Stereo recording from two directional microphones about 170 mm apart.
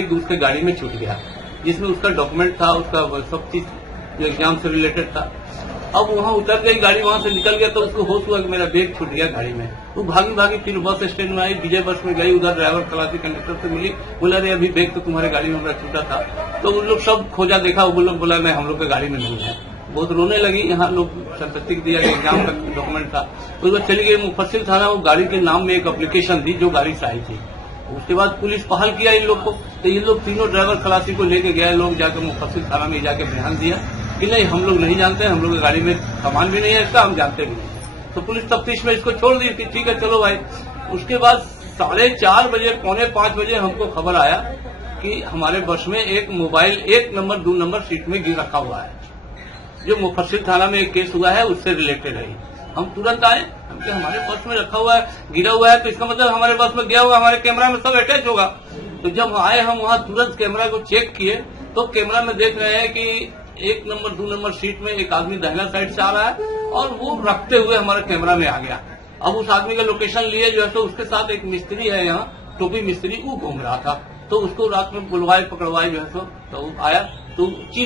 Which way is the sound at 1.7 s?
20° right (ahead or behind).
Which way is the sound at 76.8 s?
20° right (ahead or behind).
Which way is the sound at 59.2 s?
25° right (ahead or behind).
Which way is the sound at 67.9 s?
25° right (ahead or behind).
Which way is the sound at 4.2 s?
20° right (ahead or behind).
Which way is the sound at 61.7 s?
25° right (ahead or behind).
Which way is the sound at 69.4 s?
20° right (ahead or behind).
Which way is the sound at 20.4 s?
20° right (ahead or behind).